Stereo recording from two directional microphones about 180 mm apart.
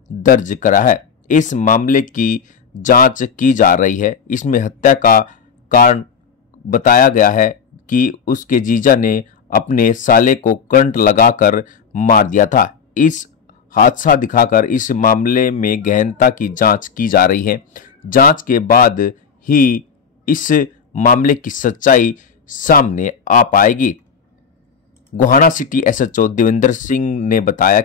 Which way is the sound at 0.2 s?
45° left (ahead or behind).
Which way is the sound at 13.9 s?
50° left (ahead or behind).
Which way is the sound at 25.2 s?
50° left (ahead or behind).